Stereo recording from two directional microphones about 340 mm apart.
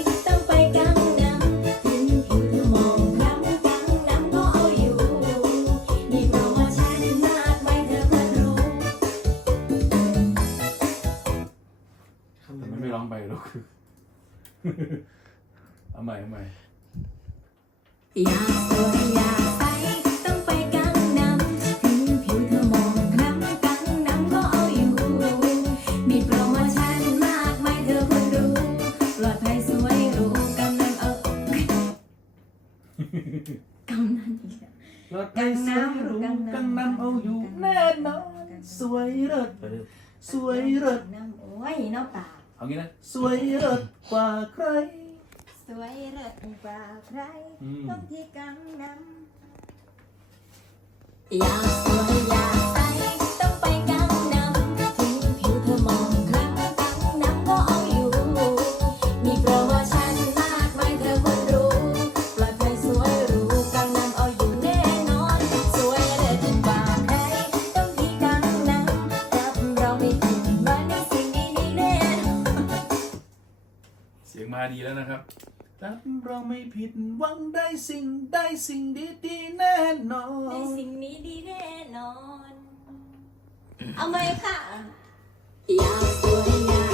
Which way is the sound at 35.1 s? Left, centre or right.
Centre.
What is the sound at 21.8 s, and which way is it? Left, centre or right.
Music, centre.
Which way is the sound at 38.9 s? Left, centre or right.
Centre.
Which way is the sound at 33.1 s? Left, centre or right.
Centre.